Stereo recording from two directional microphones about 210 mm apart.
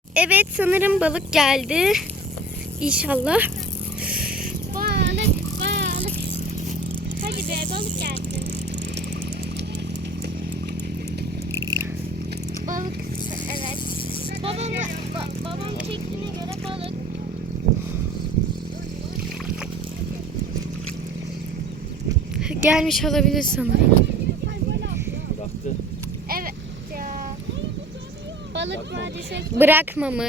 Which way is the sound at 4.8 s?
50° right (ahead or behind).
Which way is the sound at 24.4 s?
55° right (ahead or behind).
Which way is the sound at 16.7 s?
25° right (ahead or behind).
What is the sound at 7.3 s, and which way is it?
Speech, 45° right (ahead or behind).